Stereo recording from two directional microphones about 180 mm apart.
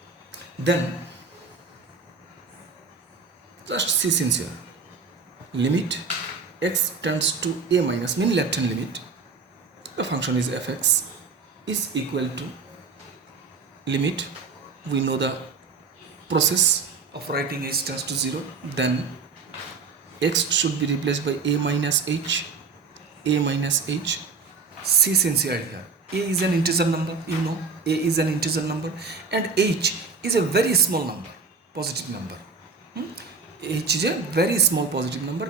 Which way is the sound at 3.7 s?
80° right.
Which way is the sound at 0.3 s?
75° right (ahead or behind).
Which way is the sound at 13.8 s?
85° right.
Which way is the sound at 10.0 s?
80° right.